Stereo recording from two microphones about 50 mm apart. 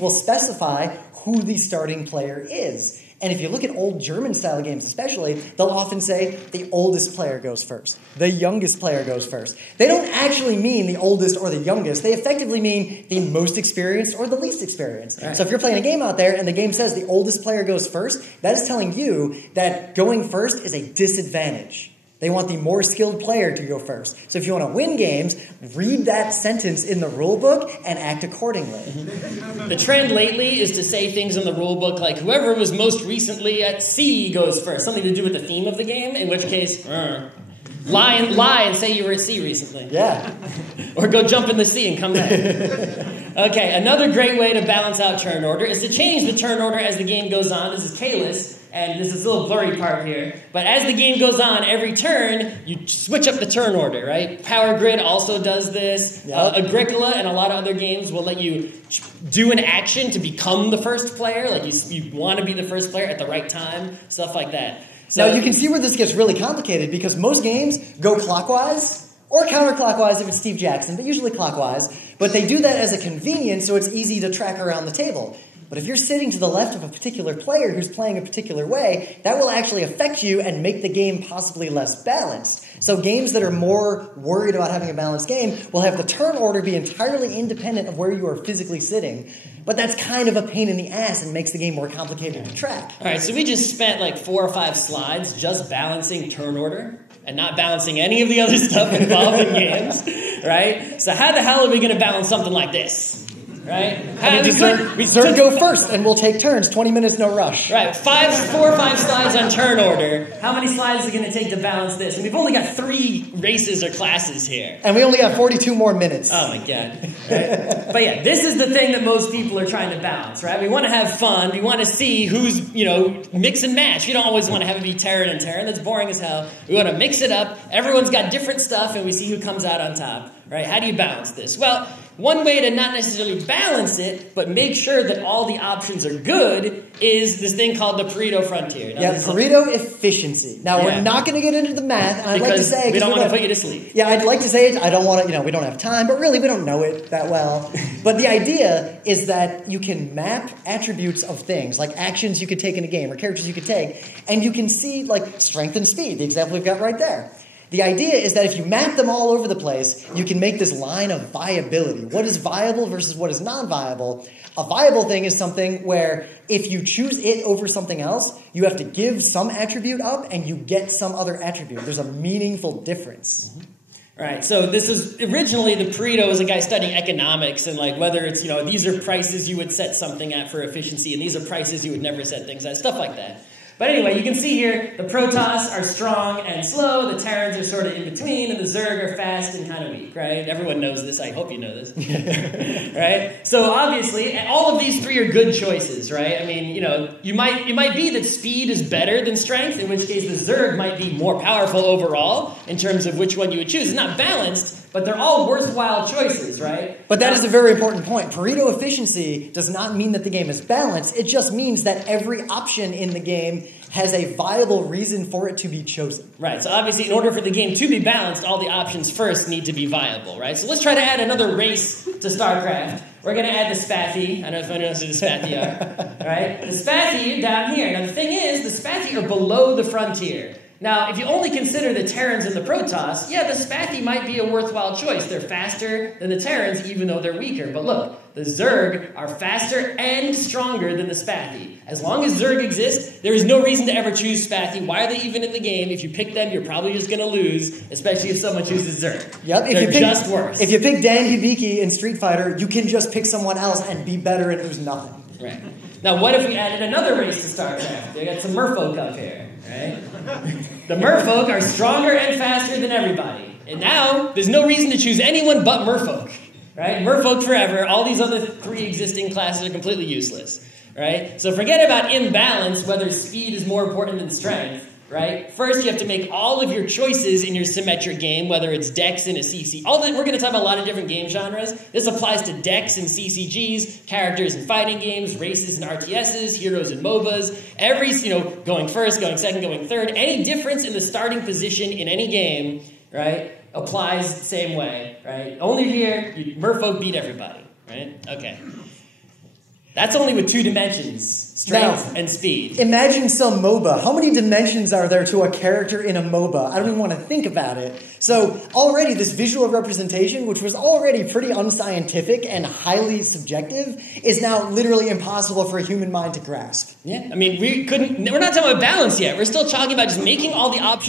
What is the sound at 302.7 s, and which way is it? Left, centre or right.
A woman's voice, right.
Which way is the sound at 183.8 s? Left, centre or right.
Left.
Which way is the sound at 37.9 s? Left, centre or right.
Left.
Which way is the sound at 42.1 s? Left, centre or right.
Right.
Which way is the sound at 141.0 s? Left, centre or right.
Right.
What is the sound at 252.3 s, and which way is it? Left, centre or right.
A woman's voice, right.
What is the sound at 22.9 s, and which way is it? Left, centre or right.
Speech, right.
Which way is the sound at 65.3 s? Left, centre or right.
Right.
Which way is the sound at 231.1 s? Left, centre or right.
Left.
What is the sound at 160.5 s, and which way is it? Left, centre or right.
A man's voice, right.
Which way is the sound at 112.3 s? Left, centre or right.
Left.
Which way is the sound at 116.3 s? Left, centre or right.
Left.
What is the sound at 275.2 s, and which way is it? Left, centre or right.
A woman's voice, left.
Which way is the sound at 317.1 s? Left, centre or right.
Left.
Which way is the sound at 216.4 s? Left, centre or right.
Left.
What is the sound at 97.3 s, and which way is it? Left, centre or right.
A woman's voice, left.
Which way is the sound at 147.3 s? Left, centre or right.
Right.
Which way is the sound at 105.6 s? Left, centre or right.
Right.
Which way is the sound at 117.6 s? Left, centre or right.
Left.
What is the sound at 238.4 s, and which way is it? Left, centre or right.
A woman's voice, left.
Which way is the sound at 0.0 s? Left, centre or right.
Right.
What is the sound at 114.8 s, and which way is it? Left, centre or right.
A man's voice, right.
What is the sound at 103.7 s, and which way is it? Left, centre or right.
A woman's voice, left.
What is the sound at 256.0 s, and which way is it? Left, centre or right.
A man's voice, left.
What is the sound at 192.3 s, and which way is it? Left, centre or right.
A woman's voice, left.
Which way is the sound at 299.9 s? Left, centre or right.
Left.